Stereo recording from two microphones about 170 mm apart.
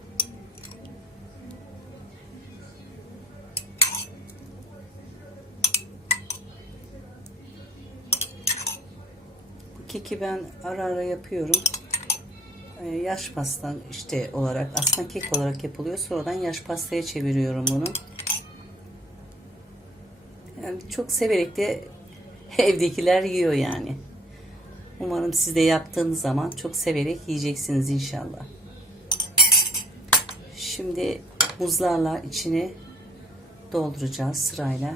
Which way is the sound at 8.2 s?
40° left (ahead or behind).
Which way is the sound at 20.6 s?
Centre (ahead or behind).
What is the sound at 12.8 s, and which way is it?
Speech, centre (ahead or behind).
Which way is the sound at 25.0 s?
Centre (ahead or behind).